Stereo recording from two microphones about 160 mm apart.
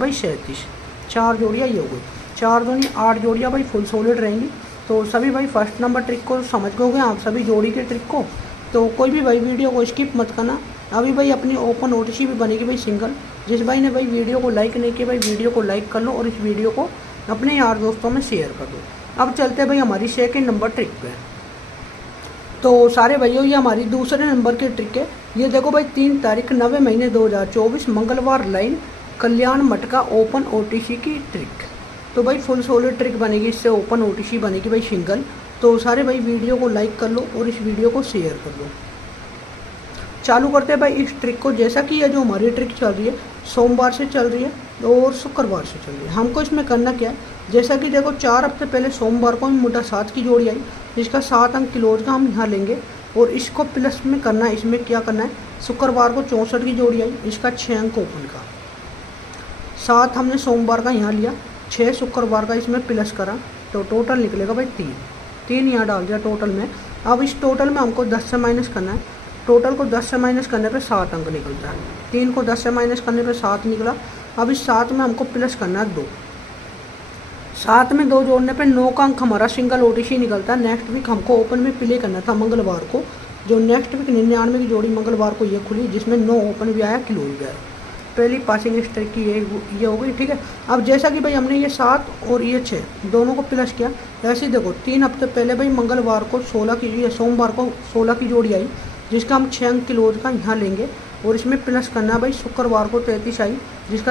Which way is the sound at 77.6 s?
10° left (ahead or behind).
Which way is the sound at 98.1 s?
20° left (ahead or behind).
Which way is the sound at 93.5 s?
20° left (ahead or behind).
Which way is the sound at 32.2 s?
20° left (ahead or behind).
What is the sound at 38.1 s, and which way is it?
Speech, 20° left (ahead or behind).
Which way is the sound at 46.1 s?
25° left (ahead or behind).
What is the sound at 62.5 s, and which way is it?
A man's voice, 20° left (ahead or behind).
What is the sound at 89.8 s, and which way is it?
A woman's voice, 20° left (ahead or behind).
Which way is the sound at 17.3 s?
15° left (ahead or behind).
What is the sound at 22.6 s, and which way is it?
Speech, 20° left (ahead or behind).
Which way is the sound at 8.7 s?
30° left (ahead or behind).